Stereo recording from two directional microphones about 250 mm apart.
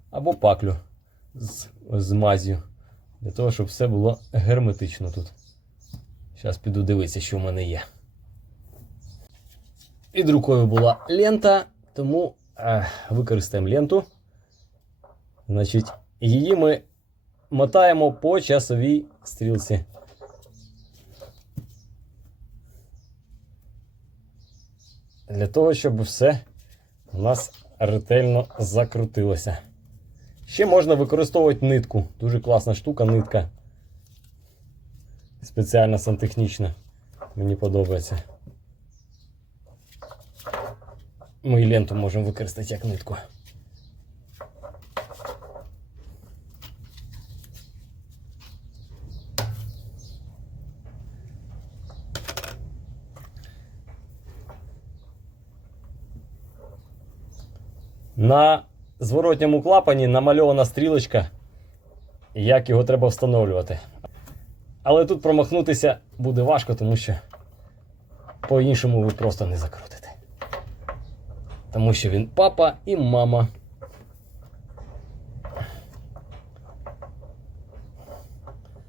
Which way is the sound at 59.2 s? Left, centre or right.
Centre.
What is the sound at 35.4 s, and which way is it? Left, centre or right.
Speech, right.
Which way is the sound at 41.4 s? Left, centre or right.
Right.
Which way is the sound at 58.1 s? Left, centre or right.
Centre.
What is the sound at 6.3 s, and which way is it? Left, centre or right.
Speech, right.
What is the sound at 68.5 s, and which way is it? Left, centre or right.
Speech, centre.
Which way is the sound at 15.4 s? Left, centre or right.
Centre.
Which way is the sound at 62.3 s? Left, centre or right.
Centre.